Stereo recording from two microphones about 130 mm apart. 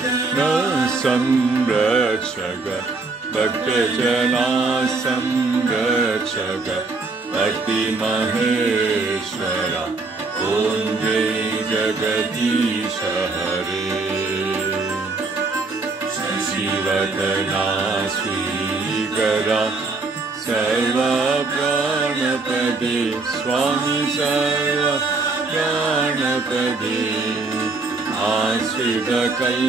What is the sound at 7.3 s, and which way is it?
Music, centre (ahead or behind).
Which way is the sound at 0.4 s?
5° left (ahead or behind).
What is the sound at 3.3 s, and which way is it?
Music, centre (ahead or behind).